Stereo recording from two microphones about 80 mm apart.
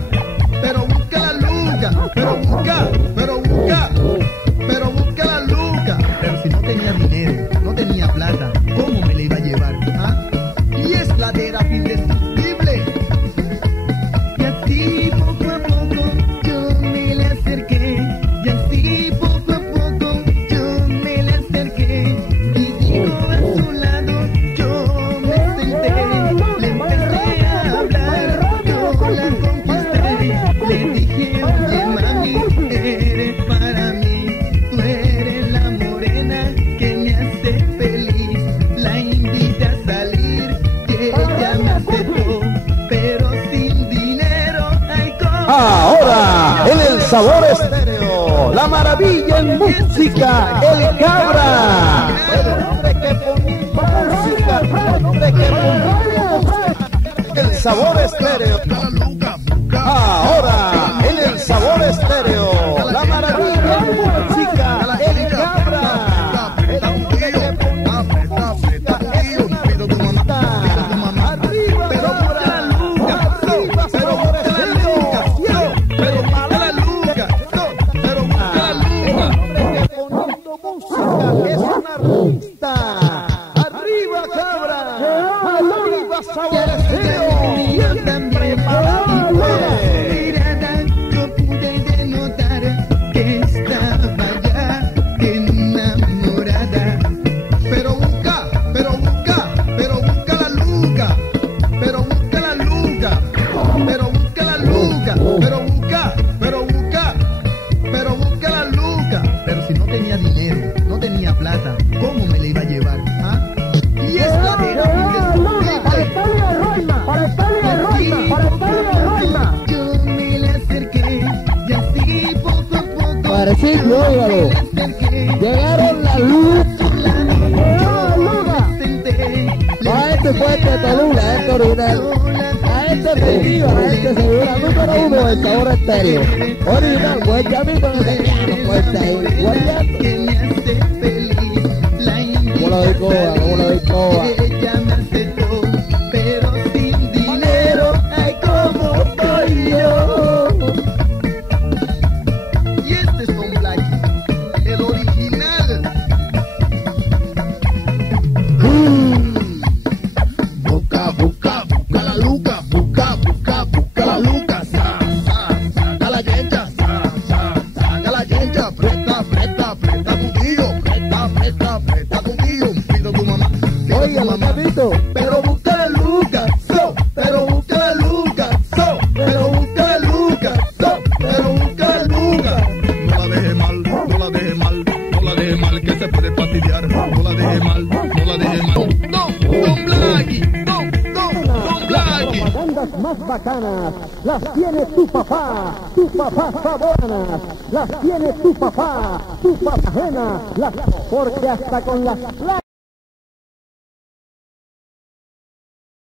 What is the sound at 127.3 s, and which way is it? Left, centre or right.
Music, left.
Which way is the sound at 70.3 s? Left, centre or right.
Left.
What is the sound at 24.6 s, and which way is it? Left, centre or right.
Music, right.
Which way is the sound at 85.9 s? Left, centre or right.
Left.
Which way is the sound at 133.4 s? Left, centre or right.
Left.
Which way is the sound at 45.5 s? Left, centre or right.
Left.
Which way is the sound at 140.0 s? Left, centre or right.
Right.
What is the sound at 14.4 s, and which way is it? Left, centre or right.
Music, right.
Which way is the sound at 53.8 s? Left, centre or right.
Left.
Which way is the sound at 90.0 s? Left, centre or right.
Right.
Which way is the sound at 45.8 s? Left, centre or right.
Left.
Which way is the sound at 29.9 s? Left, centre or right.
Right.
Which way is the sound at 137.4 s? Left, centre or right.
Left.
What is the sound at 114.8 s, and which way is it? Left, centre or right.
Music, left.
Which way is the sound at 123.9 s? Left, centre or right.
Left.